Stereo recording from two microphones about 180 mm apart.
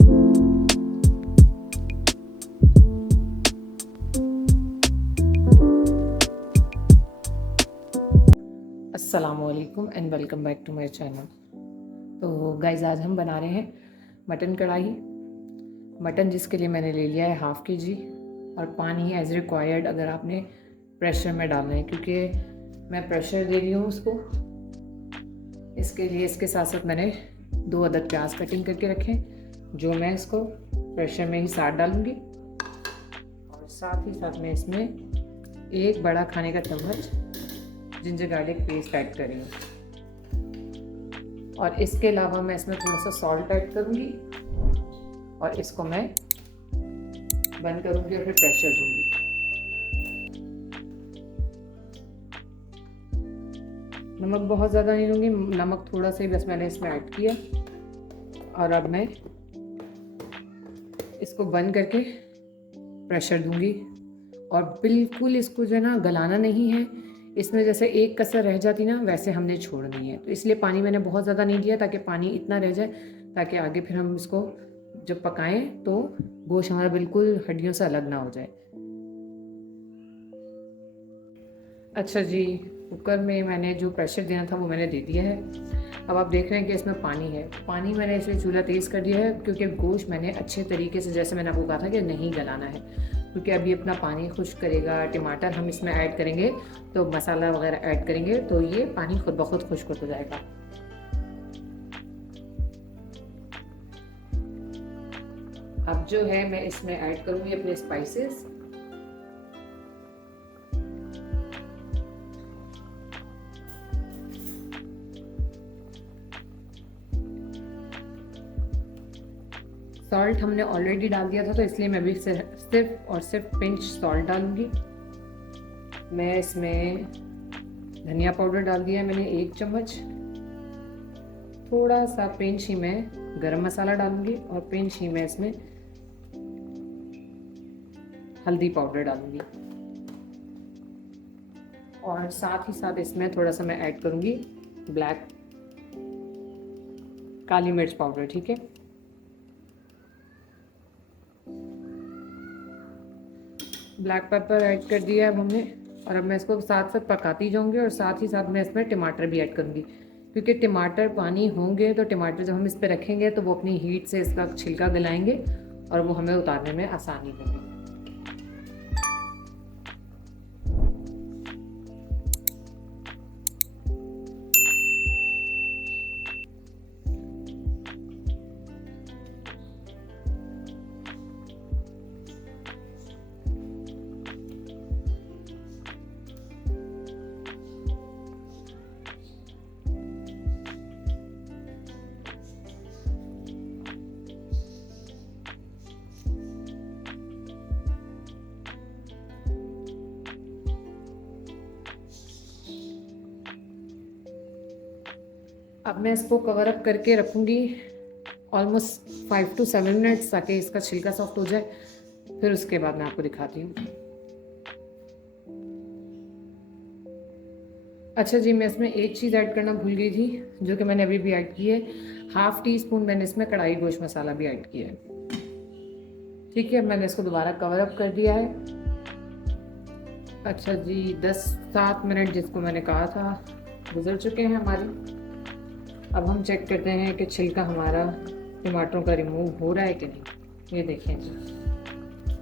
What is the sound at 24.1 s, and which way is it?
Speech, 50° right (ahead or behind).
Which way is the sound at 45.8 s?
10° right (ahead or behind).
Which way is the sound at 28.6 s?
75° left (ahead or behind).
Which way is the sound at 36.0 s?
75° left (ahead or behind).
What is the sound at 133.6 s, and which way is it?
A woman's voice, 70° left (ahead or behind).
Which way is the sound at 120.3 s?
70° left (ahead or behind).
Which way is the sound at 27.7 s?
55° left (ahead or behind).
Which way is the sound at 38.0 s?
75° left (ahead or behind).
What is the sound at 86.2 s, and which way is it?
Speech, 70° left (ahead or behind).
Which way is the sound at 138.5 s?
70° left (ahead or behind).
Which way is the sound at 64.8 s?
70° left (ahead or behind).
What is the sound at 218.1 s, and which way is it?
A woman's voice, 60° left (ahead or behind).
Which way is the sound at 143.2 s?
70° left (ahead or behind).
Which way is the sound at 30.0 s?
60° left (ahead or behind).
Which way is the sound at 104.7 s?
Centre (ahead or behind).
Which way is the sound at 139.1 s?
Centre (ahead or behind).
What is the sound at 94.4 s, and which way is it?
Speech, 60° left (ahead or behind).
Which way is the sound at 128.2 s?
70° left (ahead or behind).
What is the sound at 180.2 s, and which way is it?
Music, centre (ahead or behind).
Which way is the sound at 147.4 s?
60° left (ahead or behind).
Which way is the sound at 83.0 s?
60° left (ahead or behind).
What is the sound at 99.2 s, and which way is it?
Speech, 65° left (ahead or behind).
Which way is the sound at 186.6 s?
Centre (ahead or behind).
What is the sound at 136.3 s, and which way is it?
Music, centre (ahead or behind).